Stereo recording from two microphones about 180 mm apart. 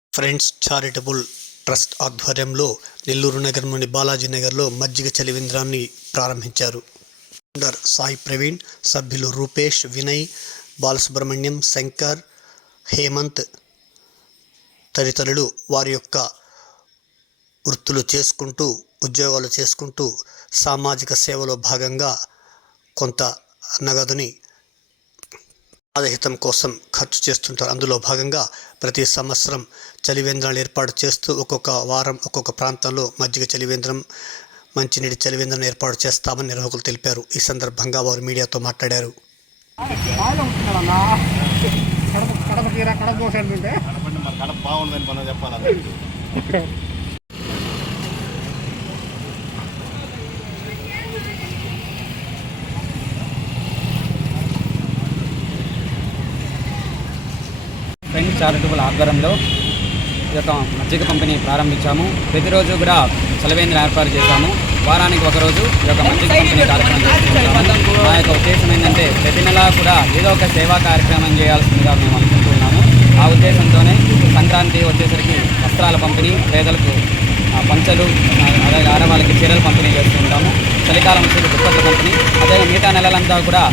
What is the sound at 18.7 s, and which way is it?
Speech, centre (ahead or behind).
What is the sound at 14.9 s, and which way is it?
Speech, 25° left (ahead or behind).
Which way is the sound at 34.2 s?
25° left (ahead or behind).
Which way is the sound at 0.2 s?
30° left (ahead or behind).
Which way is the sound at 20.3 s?
25° left (ahead or behind).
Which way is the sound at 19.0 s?
20° left (ahead or behind).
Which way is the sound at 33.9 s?
15° left (ahead or behind).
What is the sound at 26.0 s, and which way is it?
Speech, 25° left (ahead or behind).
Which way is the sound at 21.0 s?
25° left (ahead or behind).